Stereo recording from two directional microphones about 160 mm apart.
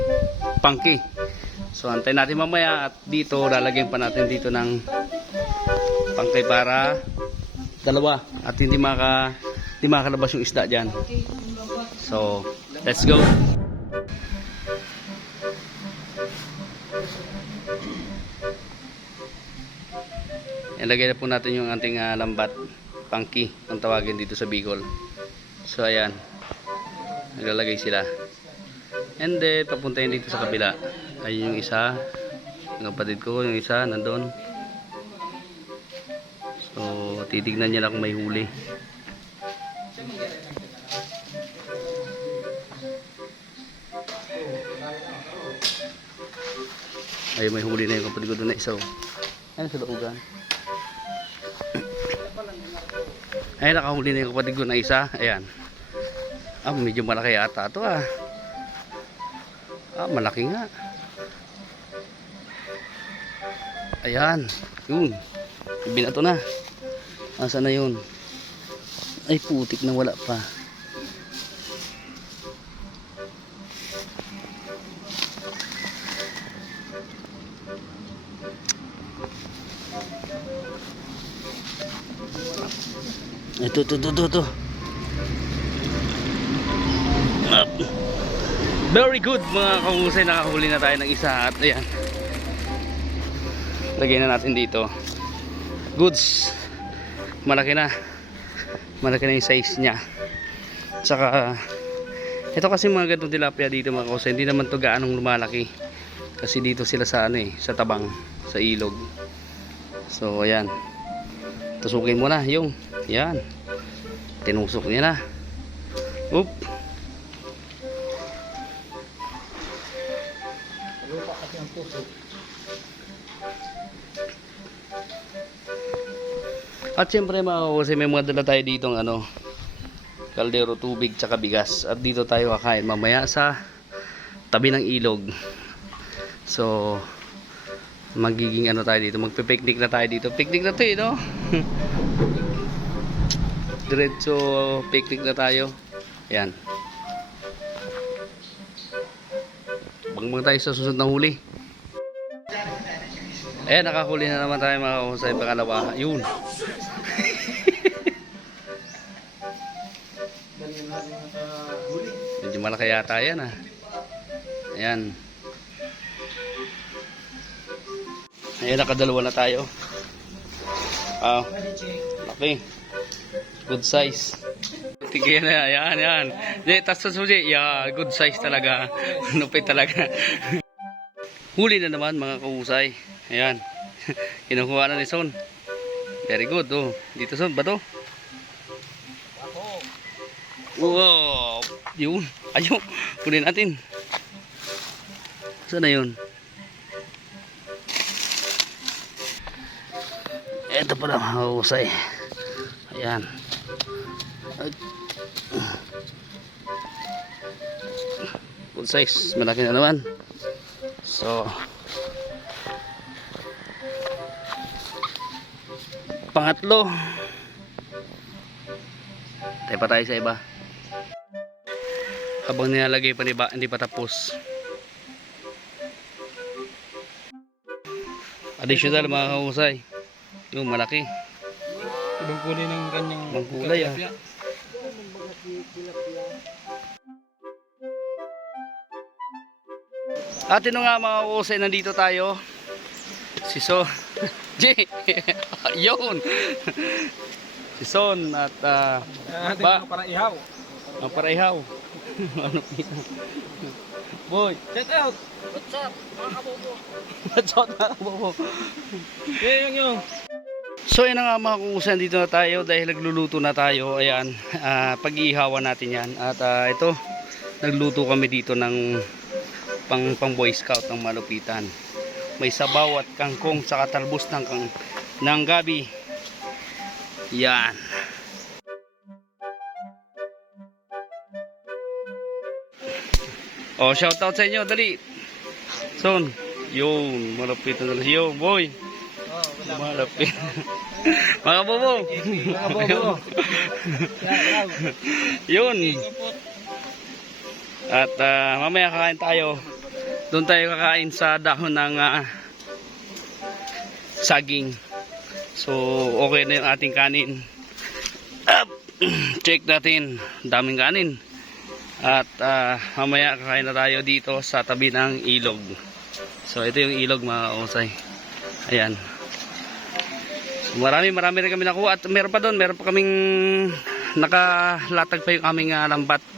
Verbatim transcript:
pangki. So antayin natin mamaya at dito lalagyan pa natin dito ng pangkay para dalawa at hindi maka hindi makalabas yung isda diyan. So let's go. Ilagay na po natin yung ating uh, lambat, pangki kung tawagin dito sa Bicol. So ayan, naglalagay sila and then papuntahin dito sa kabila. Ayun yung isa, yung kapatid ko, yung isa nandun. So titignan niya lang kung may huli. Ayun, may huli na yung kapatid ko doon na isa. Ano sa loogan? Ay, nakahuli na yung kapatid ko na isa. Ayan. Ah, medyo malaki ata ito ah. Ah, malaki nga. Ayan. Yun. Binato na. Asa na yun? Ay, putik na wala pa. Ito, ito, ito, ito, ito. Very good mga kahusay, nakahuli na tayo ng isa at ayan. Lagay na natin dito. Goods. Malaki na. Malaki na yung size niya. Tsaka ito kasi mga ganitong tilapia dito mga kahusay, hindi naman to gaanong lumalaki. Kasi dito sila sa ano eh, sa tabang, sa ilog. So ayan. Tusukin mo na yung yan. Tinusok niya na. Oop. Lupa kasi ang tusok. At syempre mga kasi may mga dala tayo ditong ano, kaldero, tubig, tsaka bigas. At dito tayo kakain mamaya sa tabi ng ilog. So magiging ano tayo dito, magpe-picnic na tayo dito. Picnic na to eh, no? Diretso picnic na tayo. Ayan. Bangbang tayo sa susunod na huli. Ayan, nakahuli na naman tayo mga kahusay, pangalawa. Yun. Medyo malaki yata yan ah. Ayan. Ayan, nakadalawa na tayo. Ah, okay. Good size. Tingnan na, yan, yan. Di, tas sa suji, yeah, good size talaga. Nupit talaga. Huli na naman mga kahusay. Ayan. Kinukuha na ni Son. Very good, oh. Dito Son, ba to? Wow, yun. Ayun, kunin natin. Saan na yun? Ito pala mga kahusay. Ayan. Good size, malaki na naman. So pangatlo. Tayo pa tayo sa iba. Habang nilalagay pa ni ba, hindi pa tapos. Additional mga kahusay. Yung malaki. Ibang kulay ng kanyang kulay ah. At ito nga mga kahusay, nandito tayo. Si Son. J. Yun. Si Son at uh, ba? Para ihaw. Ang para ihaw. Ano pita? Boy, check out. What's up? Mga kabobo. What's up mga kabobo? Eh, yung yung. So yun nga mga kahusay, dito na tayo dahil nagluluto na tayo. Ayan, uh, pag-iihawan natin yan. At uh, ito, nagluto kami dito ng pang, pang Boy Scout ng malupitan. May sabaw at kangkong sa talbos ng, kang, ng gabi. Yan. Oh, shout out sa inyo, dali. Son, yun, malupitan na siyo, boy. Malapit. Mga bobo. Mga bobo. Yun. At uh, mamaya kakain tayo. Doon tayo kakain sa dahon ng uh, saging. So okay na yung ating kanin. Up. Check natin. Daming kanin. At uh, mamaya kakain na tayo dito sa tabi ng ilog. So ito yung ilog mga kahusay. Ayan. Marami marami rin kami nakuha at meron pa doon, meron pa kaming nakalatag pa yung aming uh, lambat.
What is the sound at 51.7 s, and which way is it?
Music, 15° left (ahead or behind).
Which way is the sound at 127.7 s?
15° left (ahead or behind).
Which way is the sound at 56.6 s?
10° left (ahead or behind).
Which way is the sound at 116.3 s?
10° left (ahead or behind).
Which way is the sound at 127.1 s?
25° left (ahead or behind).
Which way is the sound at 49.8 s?
10° left (ahead or behind).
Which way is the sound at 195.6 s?
10° left (ahead or behind).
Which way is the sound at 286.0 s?
Centre (ahead or behind).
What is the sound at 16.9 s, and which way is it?
Vehicle, 5° left (ahead or behind).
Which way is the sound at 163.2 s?
5° left (ahead or behind).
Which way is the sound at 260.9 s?
5° left (ahead or behind).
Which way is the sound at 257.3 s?
35° right (ahead or behind).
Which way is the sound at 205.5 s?
20° left (ahead or behind).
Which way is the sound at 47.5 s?
10° left (ahead or behind).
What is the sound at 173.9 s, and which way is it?
A man's voice, centre (ahead or behind).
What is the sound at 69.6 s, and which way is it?
Speech, 25° left (ahead or behind).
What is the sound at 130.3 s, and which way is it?
Speech, 5° left (ahead or behind).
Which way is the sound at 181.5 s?
5° left (ahead or behind).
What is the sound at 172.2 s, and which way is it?
Music, centre (ahead or behind).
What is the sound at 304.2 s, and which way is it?
Speech, centre (ahead or behind).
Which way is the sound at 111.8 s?
10° left (ahead or behind).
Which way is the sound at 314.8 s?
10° left (ahead or behind).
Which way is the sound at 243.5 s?
5° left (ahead or behind).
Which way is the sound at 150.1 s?
15° left (ahead or behind).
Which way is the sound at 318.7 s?
10° left (ahead or behind).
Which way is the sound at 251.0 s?
45° right (ahead or behind).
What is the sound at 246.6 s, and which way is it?
Speech, 15° right (ahead or behind).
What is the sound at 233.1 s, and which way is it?
Speech, 5° left (ahead or behind).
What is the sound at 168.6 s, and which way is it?
A man's voice, 5° left (ahead or behind).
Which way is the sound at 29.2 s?
5° left (ahead or behind).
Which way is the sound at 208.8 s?
20° left (ahead or behind).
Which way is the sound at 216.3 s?
15° left (ahead or behind).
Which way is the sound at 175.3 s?
5° left (ahead or behind).